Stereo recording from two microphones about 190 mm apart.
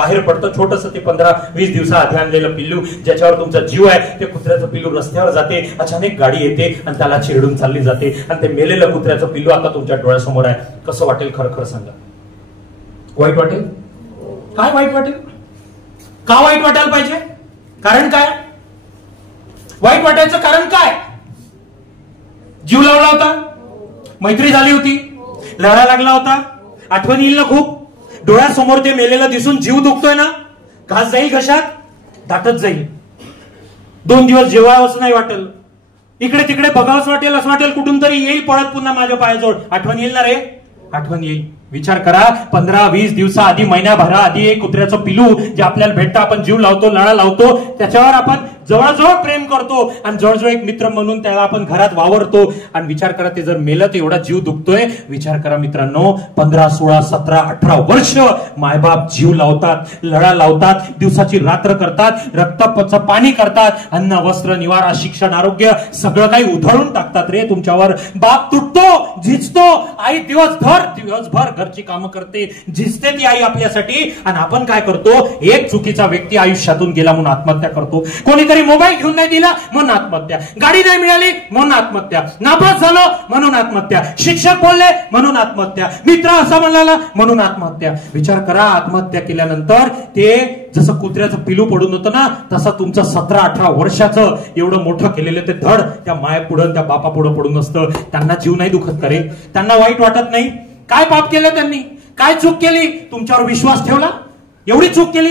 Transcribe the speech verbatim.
बाहेर पडतं छोटस ते पंधरा वीस दिवसाआधी आणलेलं पिल्लू, ज्याच्यावर तुमचा जीव आहे. ते कुत्र्याचं पिल्लू रस्त्यावर जाते, अचानक गाडी येते आणि त्याला चिरडून चालली जाते आणि ते मेलेलं कुत्र्याचं पिल्लू आता तुमच्या डोळ्यासमोर आहे. कसं वाटेल? खरं खरं सांगा. वाईट वाटेल? काय वाईट वाटेल? का वाईट वाटायला पाहिजे? कारण काय? वाईट वाटायचं कारण काय? जीव लावला होता, मैत्री झाली होती, लढा लागला होता, आठवण येईल ना खूप. डोळ्यासमोर ते मेलेलं दिसून जीव दुखतोय ना, घास जाईल घशात, दाटत जाईल. दोन दिवस जेवावंच नाही वाटेल, इकडे तिकडे बघावंच वाटेल, असं वाटेल कुठून तरी येईल पळत पुन्हा माझ्या पायाजवळ. आठवण येईल ना रे, आठवण येईल. विचार करा, पंधरा वीस दिवसाआधी, महिन्याभरा आधी एक कुत्र्याचं पिलू जे आपल्याला भेटतं, आपण जीव लावतो, लळा लावतो, त्याच्यावर आपण जवळजवळ प्रेम करतो आणि जवळजवळ एक मित्र म्हणून त्याला आपण घरात वावरतो. आणि विचार करा, ते जर मेलं तर एवढा जीव दुखतोय. विचार करा मित्रांनो, पंधरा सोळा सतरा अठरा वर्ष मायबाप जीव लावतात, लढा लावतात, दिवसाची रात्र करतात, रक्ताचं पाणी करतात, अन्न वस्त्र निवारा शिक्षण आरोग्य सगळं काही उधळून टाकतात रे तुमच्यावर. बाप तुटतो, झिजतो, आई दिवसभर दिवसभर घरची कामं करते, झिजते ती आई आपल्यासाठी. आणि आपण काय करतो? एक चुकीचा व्यक्ती आयुष्यातून गेला म्हणून आत्महत्या करतो. कोणीतरी मोबाईल घेऊन नाही दिला म्हणून आत्महत्या, गाडी नाही मिळाली म्हणून आत्महत्या, नापास झालो म्हणून आत्महत्या, शिक्षक बोलले म्हणून आत्महत्या, मित्र असा म्हणाला म्हणून आत्महत्या. विचार करा, आत्महत्या केल्यानंतर ते जसं कुत्र्याचं पिलू पडून होतं ना, तसं तुमचं सतरा अठरा वर्षाचं एवढं मोठं केलेलं ते धड त्या माया पुढं त्या बापा पुढं पडून असतं. त्यांना जीव नाही दुखत करे? त्यांना वाईट वाटत नाही? काय पाप केलं त्यांनी? काय चूक केली? तुमच्यावर विश्वास ठेवला, एवढी चूक केली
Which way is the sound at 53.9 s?
50° left (ahead or behind).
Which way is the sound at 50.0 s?
50° left (ahead or behind).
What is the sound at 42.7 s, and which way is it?
A man's voice, 40° left (ahead or behind).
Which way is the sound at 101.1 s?
10° left (ahead or behind).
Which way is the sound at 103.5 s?
50° left (ahead or behind).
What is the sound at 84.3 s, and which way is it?
Speech, 55° left (ahead or behind).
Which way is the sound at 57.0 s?
50° left (ahead or behind).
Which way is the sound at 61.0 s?
50° left (ahead or behind).